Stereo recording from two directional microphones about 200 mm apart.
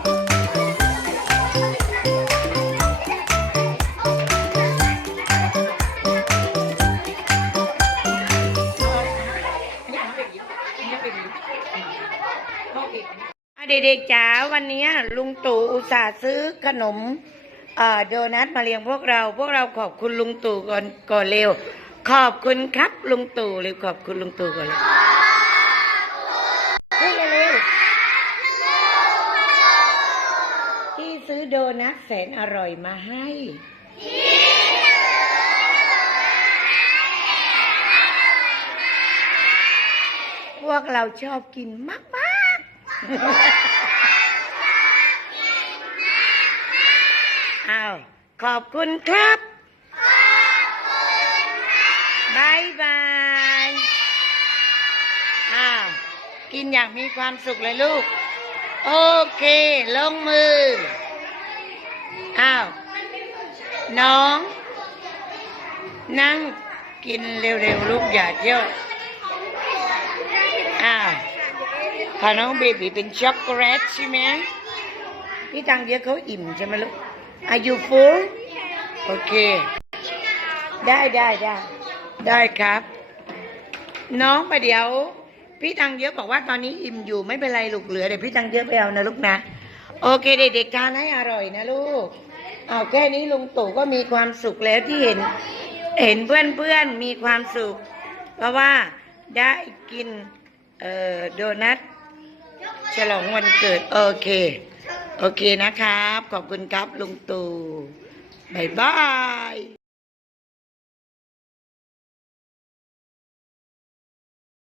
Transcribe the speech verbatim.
เด็กๆจ๋าวันนี้ลุงตู่อุตส่าห์ซื้อขนมโดนัทมาเลี้ยงพวกเราพวกเราขอบคุณลุงตู่ก่อนก่อนเร็วขอบคุณครับลุงตู่เร็วขอบคุณลุงตู่ก่อนเลยเฮ้ยเร็วที่ซื้อโดนัทแสนอร่อยมาให้พวกเราชอบกินมากอ้าวขอบคุณครับบายบายอ้าวกินอย่างมีความสุขเลยลูกโอเคลงมืออ้าวน้องนั่งกินเร็วๆลูกอย่าเที่ยวอ้าวพอน้องเบบีเป็นช็อกโกแลตใช่ไหมพี่ตังเดียวเขาอิ่มใช่ไหมลูก Are you full โอเคได้ได้ได้ได้ครับน้องไปเดี๋ยวพี่ตังเยอะบอกว่าตอนนี้อิ่มอยู่ไม่เป็นไรลูกเหลือเดี๋ยวพี่ตังเยอะไปเอานะลูกนะโอเคเด็กๆทานให้อร่อยนะลูกเอาแค่นี้ลุงตู่ก็มีความสุขแล้วที่เห็นเห็นเพื่อนๆมีความสุขเพราะว่าได้กินเอ่อโดนัทฉลองวันเกิดโอเคโอเคนะครับขอบคุณครับลุงตู่บ๊ายบาย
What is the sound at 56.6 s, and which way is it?
Speech, centre (ahead or behind).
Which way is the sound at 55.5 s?
5° left (ahead or behind).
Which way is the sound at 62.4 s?
Centre (ahead or behind).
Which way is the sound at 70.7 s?
Centre (ahead or behind).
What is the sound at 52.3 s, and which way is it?
Cat, 10° left (ahead or behind).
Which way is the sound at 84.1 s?
10° left (ahead or behind).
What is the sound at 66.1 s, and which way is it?
Speech, centre (ahead or behind).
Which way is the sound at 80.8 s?
20° right (ahead or behind).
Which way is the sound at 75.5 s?
20° right (ahead or behind).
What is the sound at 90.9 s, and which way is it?
A woman's voice, 15° left (ahead or behind).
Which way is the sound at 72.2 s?
Centre (ahead or behind).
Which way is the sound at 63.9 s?
Centre (ahead or behind).